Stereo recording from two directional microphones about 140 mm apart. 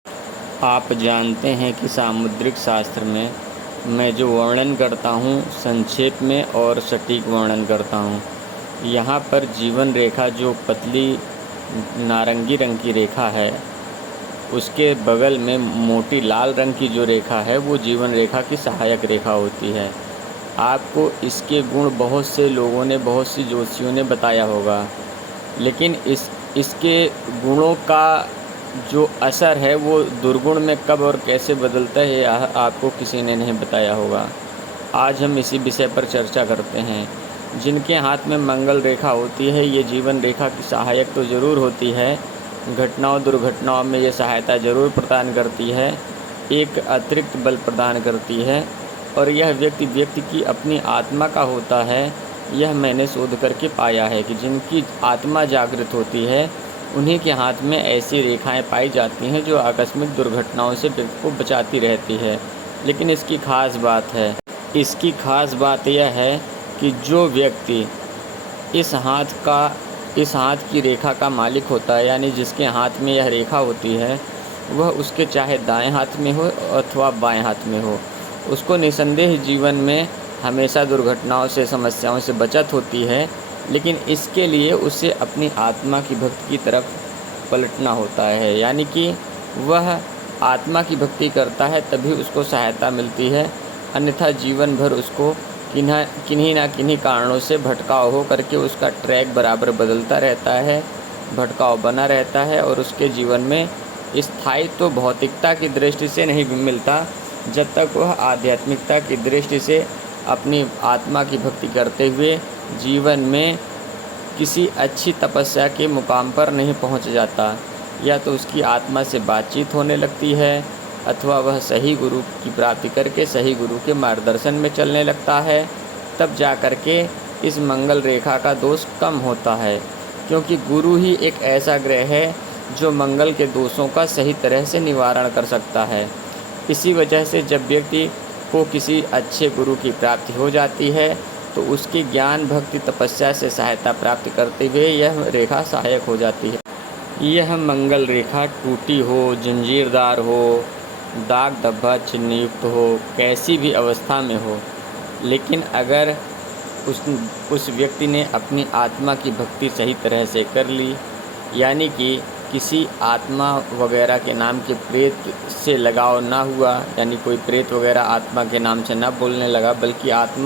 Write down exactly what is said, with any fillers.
आप जानते हैं कि सामुद्रिक शास्त्र में मैं जो वर्णन करता हूँ संक्षेप में और सटीक वर्णन करता हूँ। यहाँ पर जीवन रेखा जो पतली नारंगी रंग की रेखा है, उसके बगल में मोटी लाल रंग की जो रेखा है वो जीवन रेखा की सहायक रेखा होती है। आपको इसके गुण बहुत से लोगों ने, बहुत सी ज्योतिषियों ने बताया होगा, लेकिन इस इसके गुणों का जो असर है वो दुर्गुण में कब और कैसे बदलता है यह आपको किसी ने नहीं बताया होगा। आज हम इसी विषय पर चर्चा करते हैं। जिनके हाथ में मंगल रेखा होती है, ये जीवन रेखा की सहायक तो ज़रूर होती है, घटनाओं दुर्घटनाओं में ये सहायता ज़रूर प्रदान करती है, एक अतिरिक्त बल प्रदान करती है, और यह व्यक्ति व्यक्ति की अपनी आत्मा का होता है। यह मैंने शोध करके पाया है कि जिनकी आत्मा जागृत होती है उन्हीं के हाथ में ऐसी रेखाएं पाई जाती हैं जो आकस्मिक दुर्घटनाओं से व्यक्ति को बचाती रहती है। लेकिन इसकी खास बात है इसकी खास बात यह है कि जो व्यक्ति इस हाथ का इस हाथ की रेखा का मालिक होता है, यानी जिसके हाथ में यह रेखा होती है, वह उसके चाहे दाएं हाथ में हो अथवा बाएं हाथ में हो, उसको निसंदेह जीवन में हमेशा दुर्घटनाओं से, समस्याओं से बचत होती है। लेकिन इसके लिए उसे अपनी आत्मा की भक्ति की तरफ पलटना होता है, यानी कि वह आत्मा की भक्ति करता है तभी उसको सहायता मिलती है, अन्यथा जीवन भर उसको किन्हीं किन्हीं ना किन्हीं कारणों से भटकाव हो करके उसका ट्रैक बराबर बदलता रहता है, भटकाव बना रहता है और उसके जीवन में स्थायित्व तो भौतिकता की दृष्टि से नहीं मिलता जब तक वह आध्यात्मिकता की दृष्टि से अपनी आत्मा की भक्ति करते हुए जीवन में किसी अच्छी तपस्या के मुकाम पर नहीं पहुंच जाता। या तो उसकी आत्मा से बातचीत होने लगती है अथवा वह सही गुरु की प्राप्ति करके सही गुरु के मार्गदर्शन में चलने लगता है, तब जा कर के इस मंगल रेखा का दोष कम होता है। क्योंकि गुरु ही एक ऐसा ग्रह है जो मंगल के दोषों का सही तरह से निवारण कर सकता है। इसी वजह से जब व्यक्ति को किसी अच्छे गुरु की प्राप्ति हो जाती है तो उसकी ज्ञान भक्ति तपस्या से सहायता प्राप्त करते हुए यह रेखा सहायक हो जाती है। यह मंगल रेखा टूटी हो, जंजीरदार हो, दाग धब्बा चिन्हयुक्त हो, कैसी भी अवस्था में हो, लेकिन अगर उस उस व्यक्ति ने अपनी आत्मा की भक्ति सही तरह से कर ली, यानी कि किसी आत्मा वगैरह के नाम के प्रेत से लगाव ना हुआ, यानी कोई प्रेत वगैरह आत्मा के नाम से ना बोलने लगा, बल्कि आत्मा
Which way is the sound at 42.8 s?
40° right (ahead or behind).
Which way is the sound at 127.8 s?
40° right (ahead or behind).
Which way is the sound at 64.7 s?
55° right (ahead or behind).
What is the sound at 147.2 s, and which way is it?
Speech, 60° right (ahead or behind).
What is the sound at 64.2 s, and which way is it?
Speech, 45° right (ahead or behind).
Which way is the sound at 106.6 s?
55° right (ahead or behind).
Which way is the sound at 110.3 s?
40° right (ahead or behind).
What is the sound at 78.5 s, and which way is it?
Speech, 40° right (ahead or behind).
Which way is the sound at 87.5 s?
55° right (ahead or behind).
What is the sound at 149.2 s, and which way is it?
Speech, 50° right (ahead or behind).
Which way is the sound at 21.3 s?
45° right (ahead or behind).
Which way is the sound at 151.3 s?
45° right (ahead or behind).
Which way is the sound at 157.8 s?
50° right (ahead or behind).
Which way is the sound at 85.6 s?
55° right (ahead or behind).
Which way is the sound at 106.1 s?
65° right (ahead or behind).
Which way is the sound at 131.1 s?
40° right (ahead or behind).